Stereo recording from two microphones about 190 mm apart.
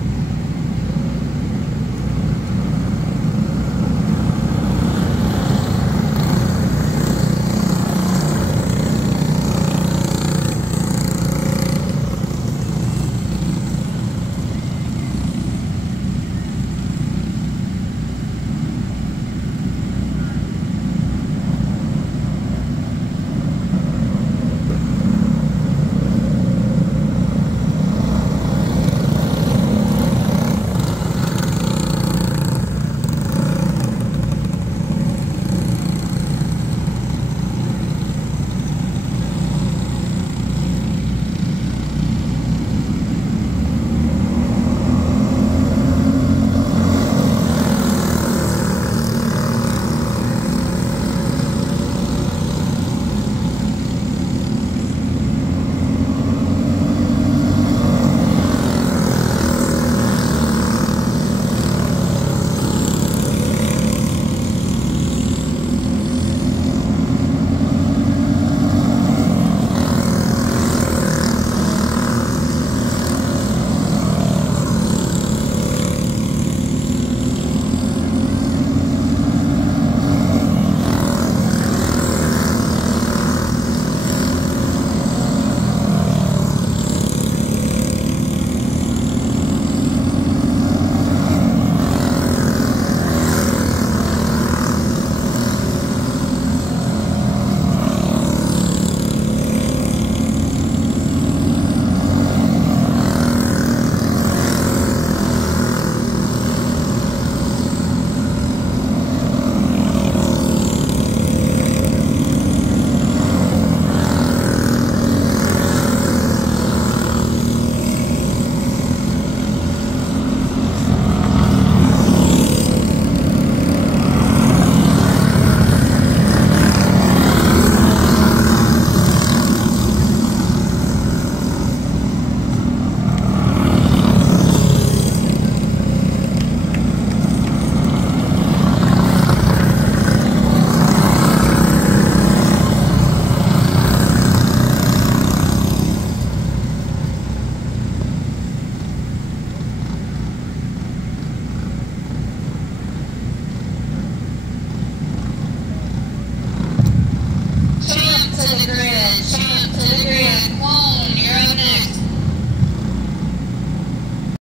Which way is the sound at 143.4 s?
Centre (ahead or behind).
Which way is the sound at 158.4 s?
20° right (ahead or behind).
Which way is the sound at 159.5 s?
20° right (ahead or behind).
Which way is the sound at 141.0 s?
5° right (ahead or behind).